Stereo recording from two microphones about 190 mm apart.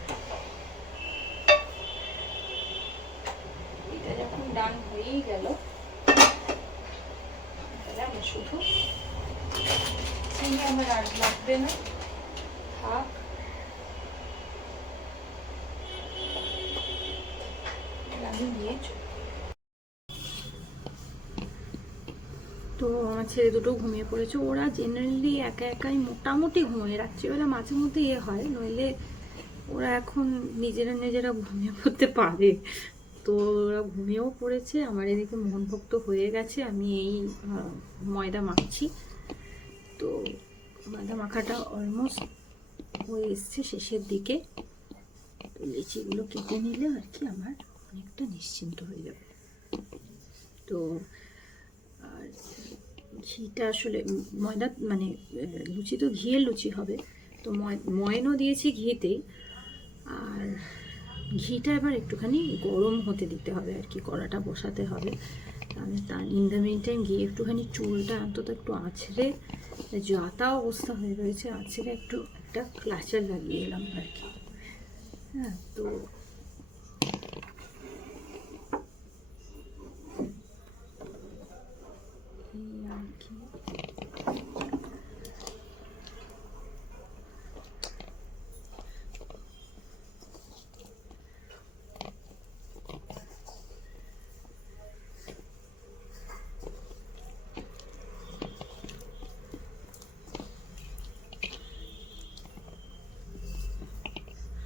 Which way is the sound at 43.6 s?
10° right (ahead or behind).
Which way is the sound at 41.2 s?
5° right (ahead or behind).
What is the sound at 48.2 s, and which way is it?
Speech, 15° right (ahead or behind).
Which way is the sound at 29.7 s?
10° right (ahead or behind).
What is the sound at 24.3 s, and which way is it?
Speech, 5° right (ahead or behind).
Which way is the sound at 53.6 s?
5° right (ahead or behind).